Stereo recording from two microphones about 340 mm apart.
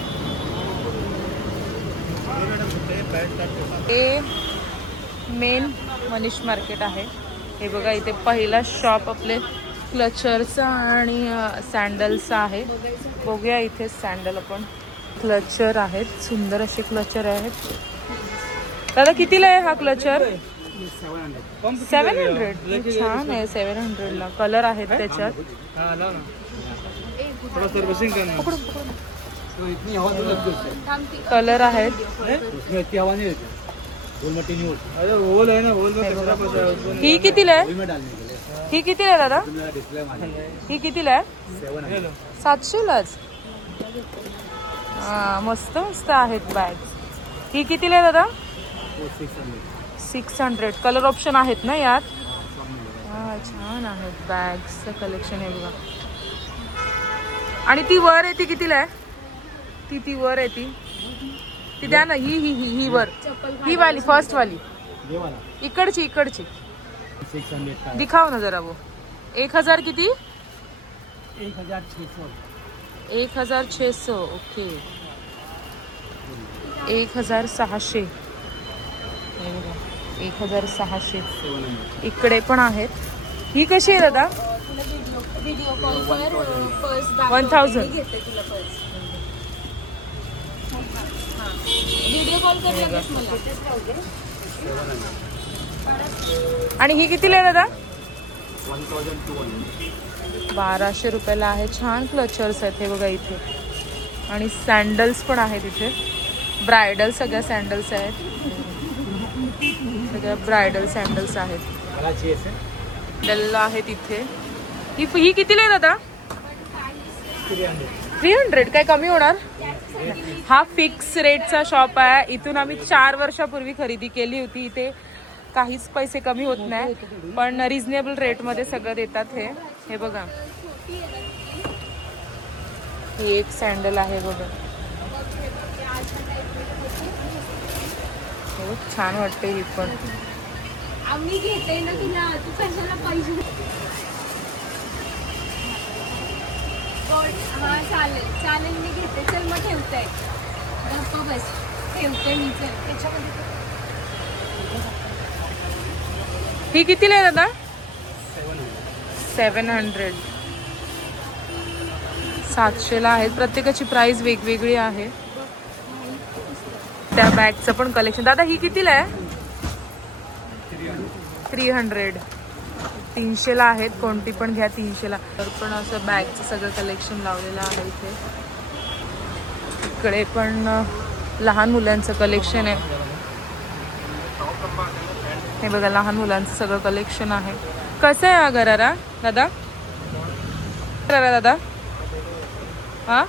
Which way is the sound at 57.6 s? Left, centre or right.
Centre.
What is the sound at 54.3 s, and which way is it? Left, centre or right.
Speech, centre.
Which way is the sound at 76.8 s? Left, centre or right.
Centre.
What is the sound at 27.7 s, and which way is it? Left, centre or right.
Speech, right.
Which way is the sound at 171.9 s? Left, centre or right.
Centre.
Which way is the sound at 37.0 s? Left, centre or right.
Centre.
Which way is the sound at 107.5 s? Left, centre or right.
Centre.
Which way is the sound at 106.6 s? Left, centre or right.
Centre.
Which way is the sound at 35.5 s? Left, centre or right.
Right.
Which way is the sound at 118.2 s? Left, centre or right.
Centre.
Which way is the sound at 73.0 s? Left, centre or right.
Centre.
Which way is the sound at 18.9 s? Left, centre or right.
Centre.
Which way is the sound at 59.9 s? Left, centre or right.
Centre.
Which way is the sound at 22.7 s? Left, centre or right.
Centre.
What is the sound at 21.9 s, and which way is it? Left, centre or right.
Speech, centre.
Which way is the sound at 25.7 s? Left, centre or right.
Right.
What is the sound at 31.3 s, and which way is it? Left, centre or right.
Speech, centre.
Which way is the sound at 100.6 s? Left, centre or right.
Centre.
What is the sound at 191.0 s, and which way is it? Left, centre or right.
Speech, centre.